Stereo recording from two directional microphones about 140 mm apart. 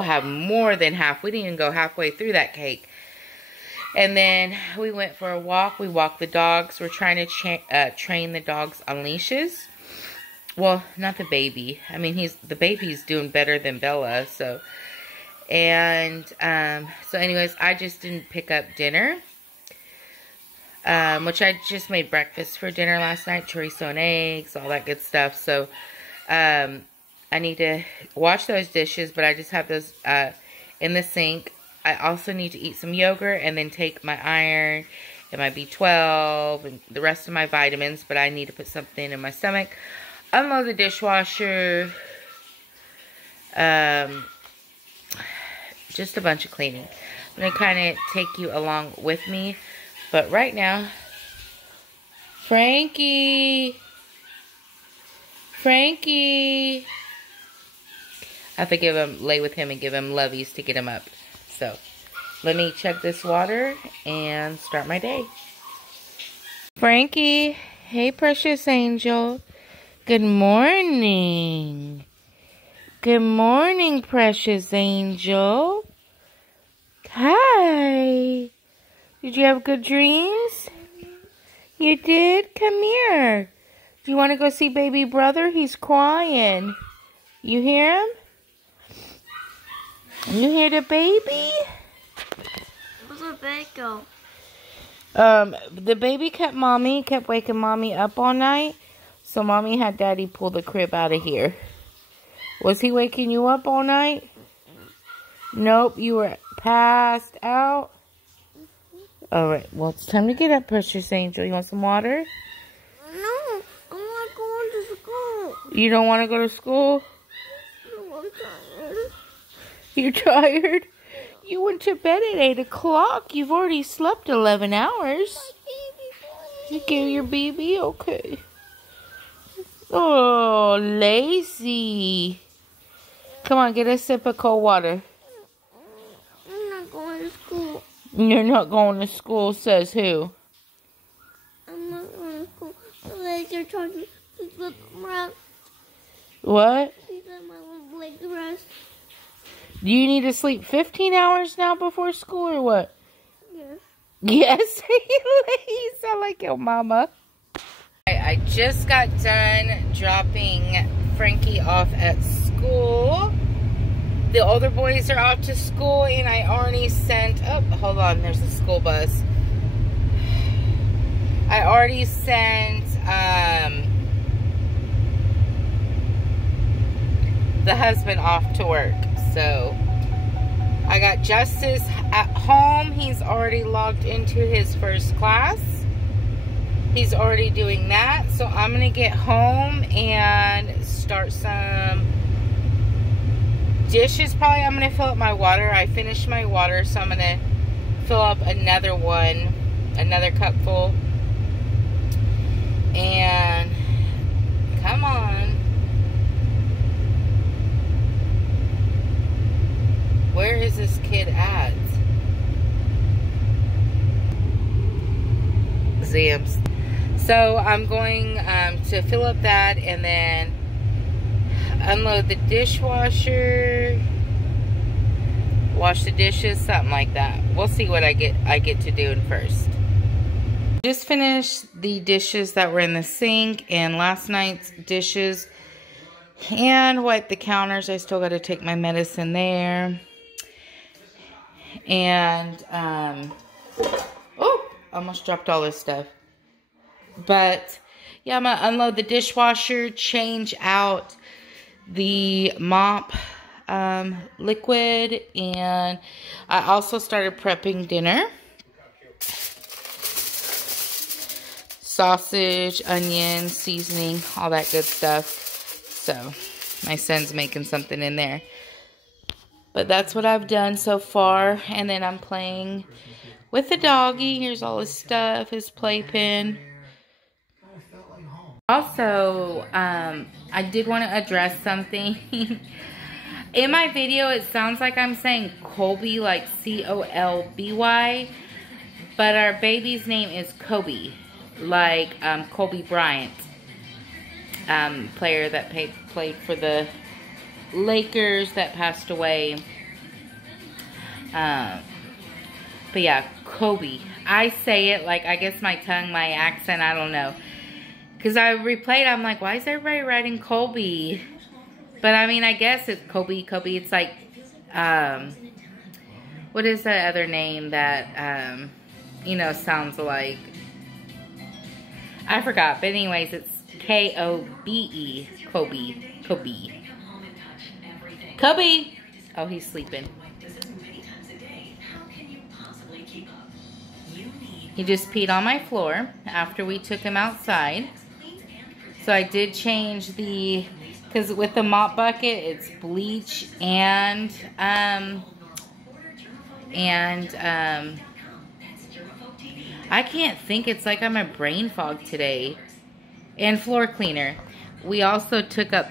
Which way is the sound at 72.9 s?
10° right (ahead or behind).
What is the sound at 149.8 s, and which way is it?
Speech, 5° left (ahead or behind).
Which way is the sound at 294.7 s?
5° right (ahead or behind).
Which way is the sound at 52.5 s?
70° right (ahead or behind).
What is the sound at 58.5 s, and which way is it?
Speech, 20° right (ahead or behind).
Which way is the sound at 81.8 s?
15° right (ahead or behind).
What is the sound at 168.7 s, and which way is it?
Speech, 30° right (ahead or behind).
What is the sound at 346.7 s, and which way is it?
A woman's voice, centre (ahead or behind).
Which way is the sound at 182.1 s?
15° right (ahead or behind).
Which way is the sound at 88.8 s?
25° right (ahead or behind).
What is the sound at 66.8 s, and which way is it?
Speech, 10° left (ahead or behind).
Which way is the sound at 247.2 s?
30° right (ahead or behind).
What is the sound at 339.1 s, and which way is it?
A woman's voice, centre (ahead or behind).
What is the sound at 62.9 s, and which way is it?
Speech, centre (ahead or behind).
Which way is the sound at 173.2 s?
25° right (ahead or behind).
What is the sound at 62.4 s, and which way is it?
Speech, 15° right (ahead or behind).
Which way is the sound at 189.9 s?
15° right (ahead or behind).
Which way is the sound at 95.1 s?
5° left (ahead or behind).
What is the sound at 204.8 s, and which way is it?
Vehicle, 25° right (ahead or behind).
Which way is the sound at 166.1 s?
30° right (ahead or behind).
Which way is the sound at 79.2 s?
15° right (ahead or behind).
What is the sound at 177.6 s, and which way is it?
Speech, 15° right (ahead or behind).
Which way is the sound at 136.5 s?
Centre (ahead or behind).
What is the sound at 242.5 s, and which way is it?
Speech, 35° right (ahead or behind).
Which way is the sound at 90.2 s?
25° right (ahead or behind).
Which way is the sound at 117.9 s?
10° right (ahead or behind).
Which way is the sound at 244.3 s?
45° right (ahead or behind).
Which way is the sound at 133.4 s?
5° left (ahead or behind).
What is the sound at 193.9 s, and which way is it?
Speech, 20° right (ahead or behind).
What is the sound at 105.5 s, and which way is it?
Speech, 15° left (ahead or behind).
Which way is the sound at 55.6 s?
85° right.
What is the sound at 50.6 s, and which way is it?
Speech, 20° right (ahead or behind).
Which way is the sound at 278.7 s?
10° right (ahead or behind).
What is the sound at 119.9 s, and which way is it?
Speech, 15° left (ahead or behind).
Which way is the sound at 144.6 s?
5° left (ahead or behind).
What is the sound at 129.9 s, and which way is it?
A woman's voice, 10° left (ahead or behind).